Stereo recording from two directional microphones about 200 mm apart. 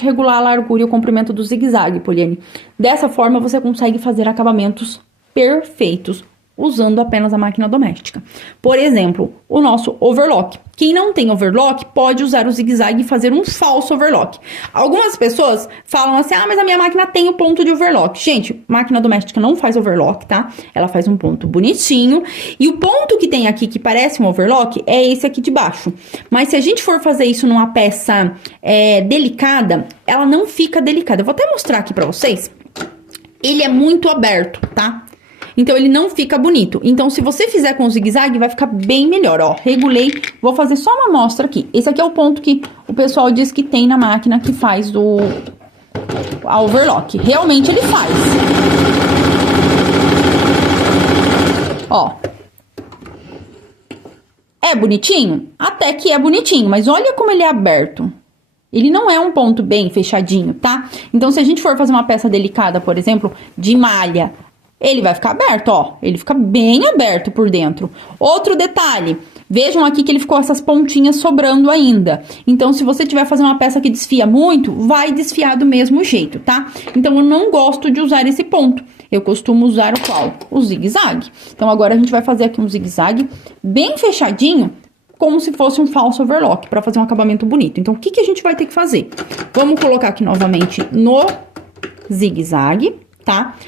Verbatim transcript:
regular a largura e o comprimento do zigue-zague, Poliane. Dessa forma, você consegue fazer acabamentos perfeitos, usando apenas a máquina doméstica. Por exemplo, o nosso overlock. Quem não tem overlock pode usar o zigue-zague e fazer um falso overlock. Algumas pessoas falam assim, ah, mas a minha máquina tem o ponto de overlock. Gente, máquina doméstica não faz overlock, tá? Ela faz um ponto bonitinho. E o ponto que tem aqui, que parece um overlock, é esse aqui de baixo. Mas se a gente for fazer isso numa peça é, delicada, ela não fica delicada. Eu vou até mostrar aqui pra vocês. Ele é muito aberto, tá? Então, ele não fica bonito. Então, se você fizer com o zigue-zague, vai ficar bem melhor, ó. Regulei, vou fazer só uma amostra aqui. Esse aqui é o ponto que o pessoal diz que tem na máquina que faz o a overlock. Realmente, ele faz. Ó. É bonitinho? Até que é bonitinho, mas olha como ele é aberto. Ele não é um ponto bem fechadinho, tá? Então, se a gente for fazer uma peça delicada, por exemplo, de malha, ele vai ficar aberto, ó. Ele fica bem aberto por dentro. Outro detalhe. Vejam aqui que ele ficou essas pontinhas sobrando ainda. Então, se você tiver fazendo uma peça que desfia muito, vai desfiar do mesmo jeito, tá? Então, eu não gosto de usar esse ponto. Eu costumo usar o qual? O zigue-zague. Então, agora a gente vai fazer aqui um zigue-zague bem fechadinho, como se fosse um falso overlock, para fazer um acabamento bonito. Então, o que que a gente vai ter que fazer? Vamos colocar aqui novamente no zigue-zague, tá?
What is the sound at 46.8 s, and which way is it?
A woman's voice, 25° right (ahead or behind).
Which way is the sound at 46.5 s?
25° right (ahead or behind).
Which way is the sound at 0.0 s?
25° right (ahead or behind).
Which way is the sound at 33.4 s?
40° right (ahead or behind).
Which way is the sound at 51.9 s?
25° right (ahead or behind).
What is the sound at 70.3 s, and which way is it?
Speech, 25° right (ahead or behind).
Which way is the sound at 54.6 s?
25° right (ahead or behind).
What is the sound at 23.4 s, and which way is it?
Speech, 40° right (ahead or behind).